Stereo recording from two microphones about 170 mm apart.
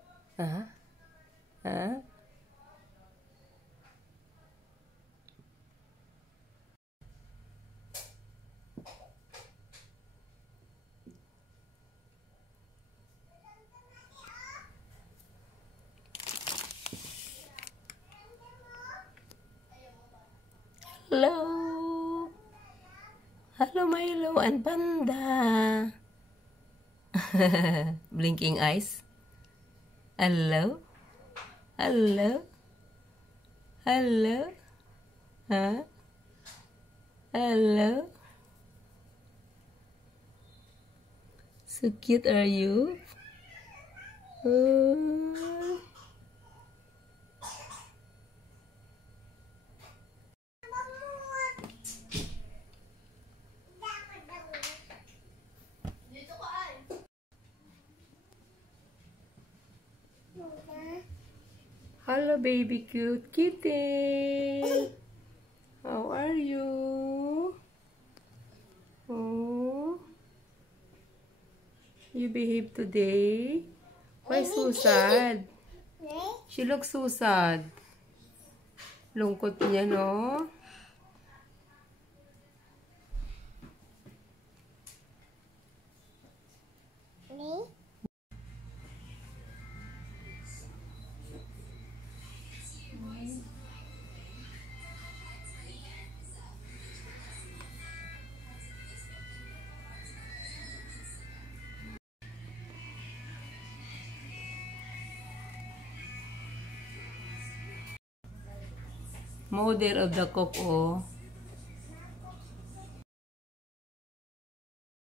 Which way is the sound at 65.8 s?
20° left (ahead or behind).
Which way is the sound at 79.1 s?
Centre (ahead or behind).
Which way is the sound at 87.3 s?
40° right (ahead or behind).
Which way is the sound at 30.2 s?
Centre (ahead or behind).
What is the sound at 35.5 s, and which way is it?
A woman's voice, 5° right (ahead or behind).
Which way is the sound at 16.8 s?
35° left (ahead or behind).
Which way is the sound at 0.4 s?
15° right (ahead or behind).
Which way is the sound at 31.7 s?
Centre (ahead or behind).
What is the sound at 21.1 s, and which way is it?
Child singing, 5° left (ahead or behind).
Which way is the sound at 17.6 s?
55° left (ahead or behind).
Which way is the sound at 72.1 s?
10° right (ahead or behind).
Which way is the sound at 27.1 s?
Centre (ahead or behind).